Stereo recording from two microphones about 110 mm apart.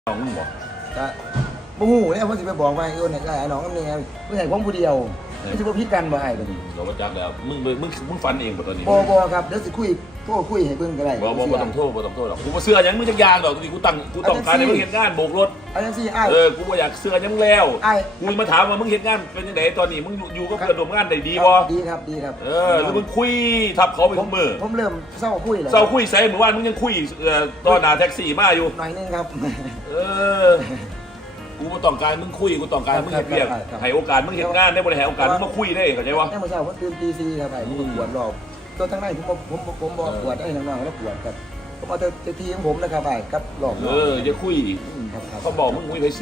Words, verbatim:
น้องมึงบอกก็บ่ฮู้แล้วมันสิไปบอกว่าไอ้โอนไอ้น้องมันเนี่ยเพิ่นให้ผมผู้เดียวมันสิบ่ผิดกันบ่ไอ้ตัวนี้เราบ่จักแล้วมึงมึงมึงฝันเองบ่ตอนนี้บ่บ่ครับเดี๋ยวสิคุยโทรคุยให้เบิ่งก็ได้บ่บ่บ่ต้องโทรบ่ต้องโทรหรอกกูบ่เชื่อหยังมึงจักอย่างดอกตัวนี้กูตั้งกูต้องการให้มึงเฮ็ดงานโบกรถเอาจังซี่อ้ายเออกูบ่อยากเชื่อหยังแล้วกูมาถามว่ามึงเฮ็ดงานเป็นจังได๋ตอนนี้มึงอยู่กับเพื่อนร่วมงานได้ดีบ่ดีครับดีครับเออแล้วมึงคุยทับเขาไปทุกมื้อผมเริ่มเซาคุยแล้วเซาคุยใส่เมื่อวานมึงยังคุยเอ่อตอนหน้าแท็กซี่มาอยู่หน่อยนึงครับเออกูต้องการมึงคุยกูต้องการมึงเรียกให้โอกาสมึงเห็นงานได้บริหารโอกาสมึงมาคุยได้เข้าใจวะแม่มาเช้าผมตื่นตีสี่ครับไอ้ผมปวดรอบตัวทั้งในผมผมผมบอกปวดไอ้น้องๆแล้วปวดครับผมเอาแต่ทีของผมนะครับไอ้ครับรอบเออจะคุยเขาบอกมึงคุยไป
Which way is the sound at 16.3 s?
30° left (ahead or behind).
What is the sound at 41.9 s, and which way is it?
A man's voice, 5° left (ahead or behind).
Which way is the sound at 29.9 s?
30° left (ahead or behind).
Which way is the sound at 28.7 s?
Centre (ahead or behind).